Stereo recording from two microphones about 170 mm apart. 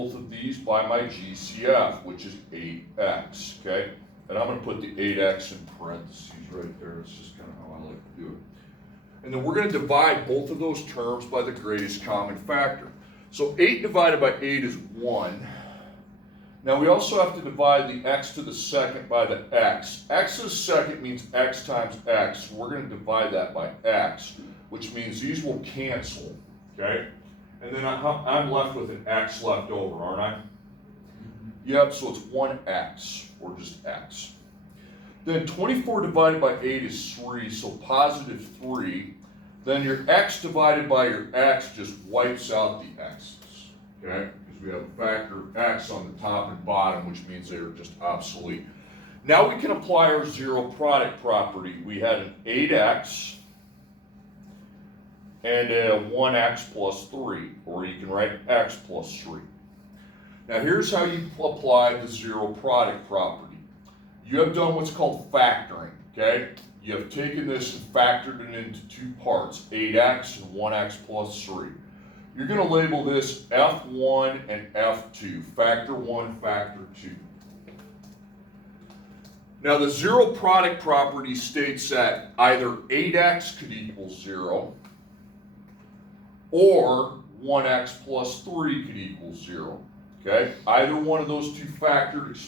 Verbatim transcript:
both of these by my G C F, which is eight x, okay? And I'm going to put the eight x in parentheses right there. It's just kind of how I like to do it. And then we're going to divide both of those terms by the greatest common factor. So eight divided by eight is one. Now we also have to divide the x to the second by the x. X to the second means x times x. So we're going to divide that by x, which means these will cancel, okay? And then I'm left with an x left over, aren't I? Yep, so it's one x, or just x. Then twenty-four divided by eight is three, so positive three. Then your x divided by your x just wipes out the x's, okay? Because we have a factor x on the top and bottom, which means they are just obsolete. Now we can apply our zero product property. We had an eight x and a one x plus three, or you can write x plus three. Now here's how you apply the zero product property. You have done what's called factoring, okay? You have taken this and factored it into two parts, eight x and one x plus three. You're going to label this F one and F two, factor one, factor two. Now the zero product property states that either eight x could equal zero, or one x plus three could equal zero. Okay? Either one of those two factored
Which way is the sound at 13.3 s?
Centre (ahead or behind).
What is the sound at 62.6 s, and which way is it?
Speech, 30° right (ahead or behind).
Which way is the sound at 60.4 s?
25° right (ahead or behind).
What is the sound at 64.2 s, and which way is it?
Speech, 30° right (ahead or behind).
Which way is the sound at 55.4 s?
30° right (ahead or behind).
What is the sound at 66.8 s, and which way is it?
Speech, 30° right (ahead or behind).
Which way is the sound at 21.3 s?
30° right (ahead or behind).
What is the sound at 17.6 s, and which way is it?
Speech, 30° right (ahead or behind).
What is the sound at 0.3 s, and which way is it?
Speech, 30° right (ahead or behind).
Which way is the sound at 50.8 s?
30° right (ahead or behind).